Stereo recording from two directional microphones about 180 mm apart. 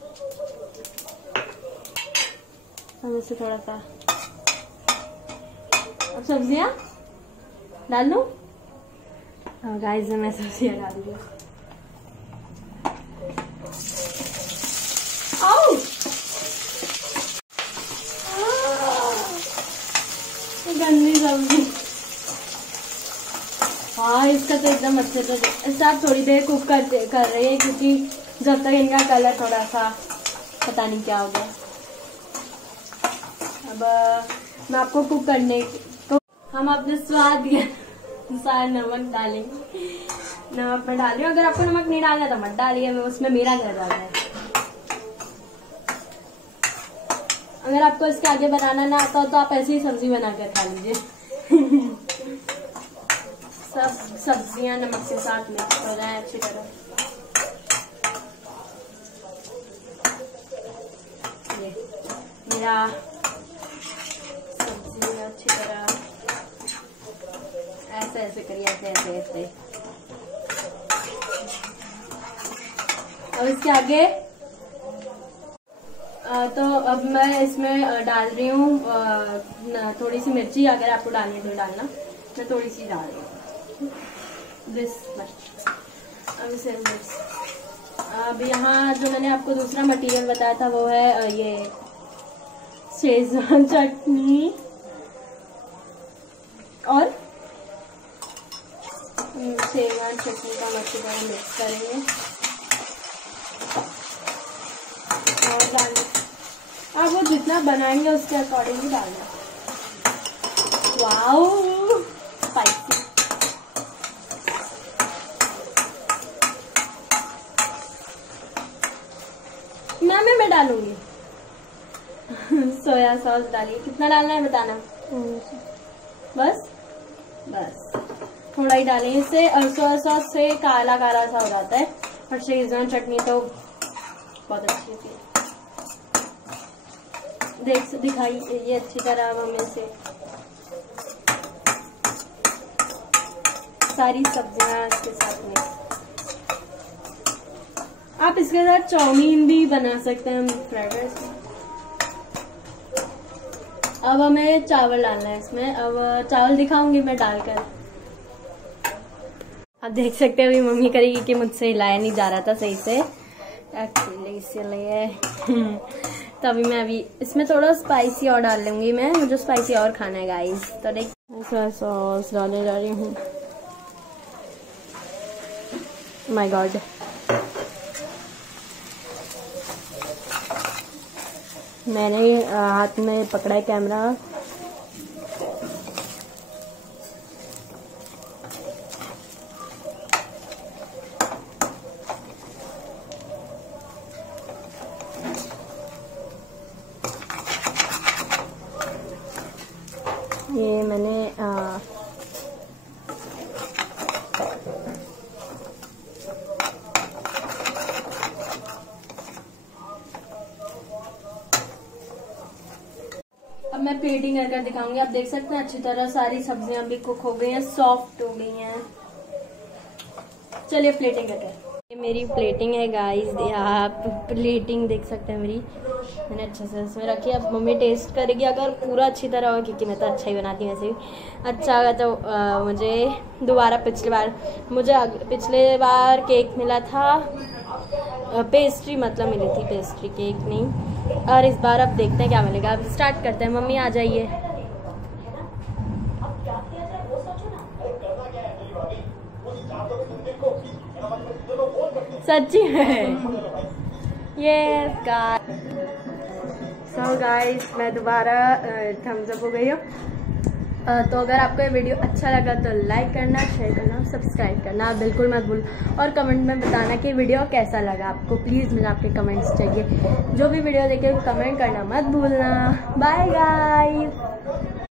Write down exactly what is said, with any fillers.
हम इसे थोड़ा सा, अब सब्जियां डाल दूं। हाँ गाइस मैं सब्जियां डाल दूं। आओ गंदी सब्जी। हाँ इसका तो एकदम अच्छे से इससे आप थोड़ी देर कुक कर कर रहे हैं, क्योंकि जब तक इनका कलर थोड़ा सा पता नहीं क्या होगा। अब मैं आपको कुक करने को हम अपने स्वाद के अनुसार नमक डालेंगे। नमक मैं डाल रही हूँ, अगर आपको नमक नहीं डालना तो मत डालिए, मैं उसमें मेरा क्या जाता है। अगर आपको इसके आगे बनाना ना आता हो तो आप ऐसी ही सब्जी बना कर खा लीजिए। सब सब्जियां नमक के साथ मिक्स हो जाए अच्छी तरह। ये मेरा सब्जी अच्छी तरह ऐसे ऐसे करिए, ऐसे ऐसे ऐसे। अब इसके आगे आ, तो अब मैं इसमें डाल रही हूँ थोड़ी सी मिर्ची। अगर आपको डालनी है तो डालना, मैं थोड़ी सी डाल रही हूँ दिस मच। अब इसे अब यहाँ जो मैंने आपको दूसरा मटेरियल बताया था वो है ये शेजवान चटनी और शेजवान चटनी का अच्छी तरह मिक्स करेंगे और डाल। आप वो जितना बनाएंगे उसके अकॉर्डिंग ही डालना। Wow spicy. मैं मैं मैं डालूंगी सोया सॉस डालिए। कितना डालना है बताना। बस बस थोड़ा ही डालें, इससे सोया सॉस से काला काला सा हो जाता है, और शेजवान चटनी तो बहुत अच्छी थी। देख दिखाई ये अच्छी तरह। अब हम इसे सारी सब्जियां इसके साथ में, आप इसके साथ चाउमीन भी बना सकते हैं फ्राइड राइस में। अब हमें चावल डालना है इसमें। अब चावल दिखाऊंगी मैं डालकर। आप देख सकते हैं अभी मम्मी करेगी कि मुझसे हिलाया नहीं जा रहा था सही से, एक्चुअली इसलिए तो अभी मैं अभी इसमें थोड़ा स्पाइसी और डाल लूंगी मैं। मुझे स्पाइसी और खाना है गाइस। तो देख सोया सॉस डालने जा रही हूँ। माय गॉड मैंने हाथ में पकड़ा है कैमरा। ये मैंने आ, अब मैं प्लेटिंग करके दिखाऊंगी। आप देख सकते हैं अच्छी तरह सारी सब्जियां भी कुक हो गई हैं, सॉफ्ट हो गई हैं। चलिए प्लेटिंग करते हैं। ये मेरी प्लेटिंग है गाइस, आप प्लेटिंग देख सकते हैं मेरी। मैंने अच्छे से इसमें रखी। अब मम्मी टेस्ट करेगी, अगर पूरा अच्छी तरह हो, क्योंकि मैं तो अच्छा ही बनाती हूँ वैसे भी। अच्छा होगा तो आ, मुझे दोबारा पिछली बार मुझे पिछले बार केक मिला था, पेस्ट्री मतलब मिली थी, पेस्ट्री केक नहीं। और इस बार अब देखते हैं क्या मिलेगा। अब स्टार्ट करते हैं। मम्मी आ जाइए। सच्ची है ये गाइस। सो गाइस मैं दोबारा थम्स अप हो गई हूँ। तो अगर आपको ये वीडियो अच्छा लगा तो लाइक करना, शेयर करना, सब्सक्राइब करना बिल्कुल मत भूल। और कमेंट में बताना कि वीडियो कैसा लगा आपको। प्लीज़ मुझे आपके कमेंट्स चाहिए। जो भी वीडियो देखे कमेंट करना मत भूलना। Bye guys.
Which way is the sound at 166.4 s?
Centre (ahead or behind).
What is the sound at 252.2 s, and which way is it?
A woman's voice, centre (ahead or behind).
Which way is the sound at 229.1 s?
Centre (ahead or behind).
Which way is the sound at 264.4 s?
15° left (ahead or behind).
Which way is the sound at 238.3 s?
Centre (ahead or behind).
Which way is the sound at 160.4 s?
Centre (ahead or behind).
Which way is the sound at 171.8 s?
20° right (ahead or behind).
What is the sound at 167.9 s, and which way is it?
Speech, 10° right (ahead or behind).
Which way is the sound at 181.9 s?
25° right (ahead or behind).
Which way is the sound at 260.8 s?
15° left (ahead or behind).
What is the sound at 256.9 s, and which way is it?
A woman's voice, 15° left (ahead or behind).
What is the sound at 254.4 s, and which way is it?
A woman's voice, centre (ahead or behind).